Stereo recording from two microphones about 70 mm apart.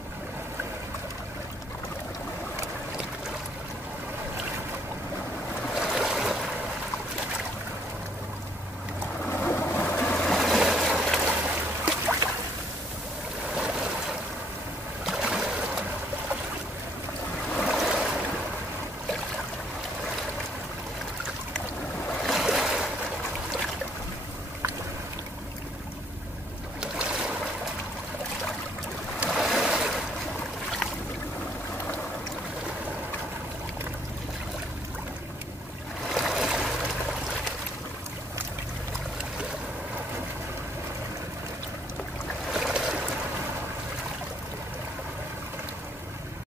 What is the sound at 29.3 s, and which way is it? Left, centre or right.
Ocean, centre.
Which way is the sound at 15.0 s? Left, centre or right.
Centre.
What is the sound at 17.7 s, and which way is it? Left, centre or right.
Boat, centre.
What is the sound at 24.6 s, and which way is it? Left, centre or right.
Boat, right.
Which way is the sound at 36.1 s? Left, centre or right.
Centre.